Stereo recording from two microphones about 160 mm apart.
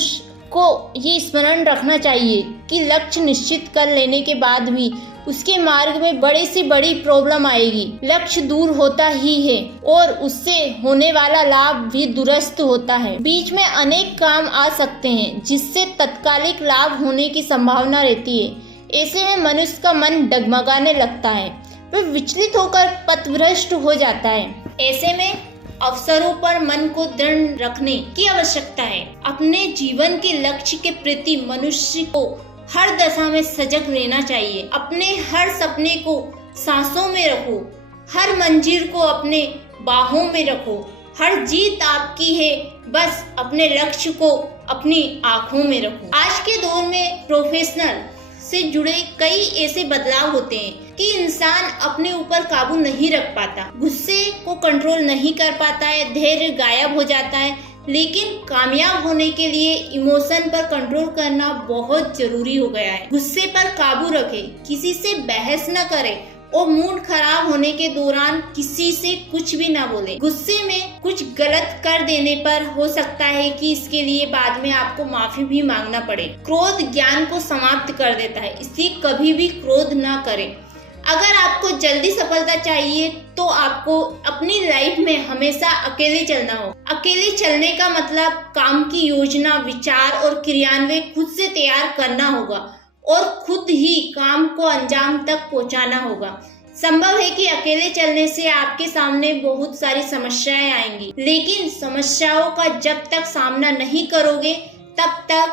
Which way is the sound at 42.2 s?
45° right (ahead or behind).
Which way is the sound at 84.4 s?
45° right (ahead or behind).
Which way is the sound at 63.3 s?
45° right (ahead or behind).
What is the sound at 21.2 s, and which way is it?
A woman's voice, 30° right (ahead or behind).